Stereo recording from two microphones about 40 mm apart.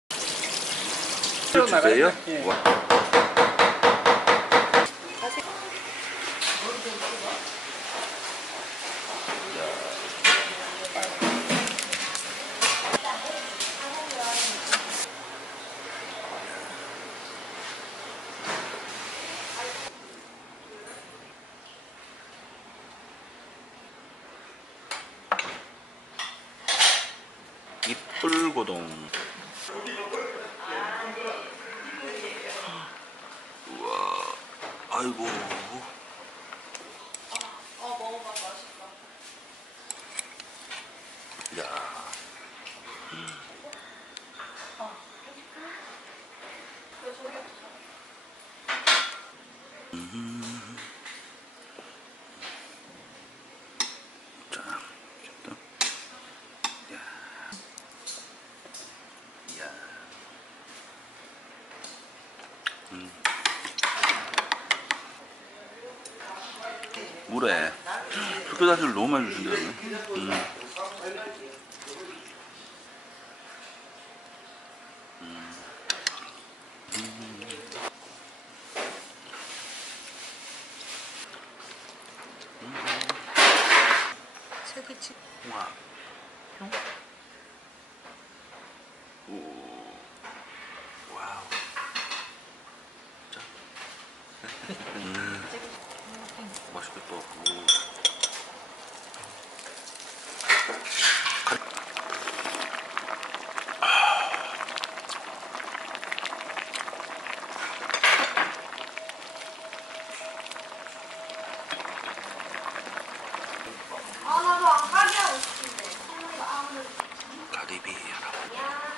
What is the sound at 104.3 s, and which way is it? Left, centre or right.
Applause, centre.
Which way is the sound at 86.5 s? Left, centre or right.
Centre.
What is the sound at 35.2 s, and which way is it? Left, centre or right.
Speech, centre.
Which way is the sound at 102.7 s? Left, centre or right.
Centre.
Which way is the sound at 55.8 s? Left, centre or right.
Centre.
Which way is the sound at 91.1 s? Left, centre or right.
Centre.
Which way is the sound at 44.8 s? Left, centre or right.
Centre.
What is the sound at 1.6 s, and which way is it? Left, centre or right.
Speech, centre.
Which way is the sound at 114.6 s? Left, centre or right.
Centre.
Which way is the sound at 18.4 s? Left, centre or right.
Centre.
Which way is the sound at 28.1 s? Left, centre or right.
Centre.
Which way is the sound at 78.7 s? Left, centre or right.
Centre.